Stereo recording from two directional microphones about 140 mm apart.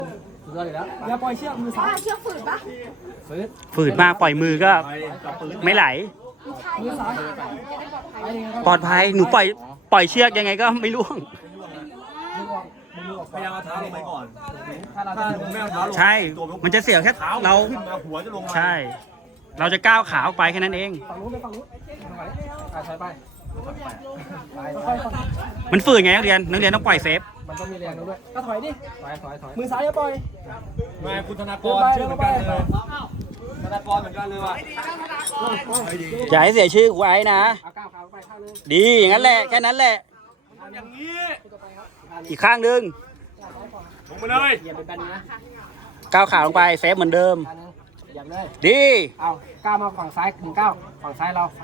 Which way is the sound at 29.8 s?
25° right (ahead or behind).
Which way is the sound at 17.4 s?
20° right (ahead or behind).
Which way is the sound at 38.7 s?
40° right (ahead or behind).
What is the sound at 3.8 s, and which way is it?
A man's voice, 15° right (ahead or behind).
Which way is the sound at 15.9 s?
15° right (ahead or behind).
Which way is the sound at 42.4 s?
20° right (ahead or behind).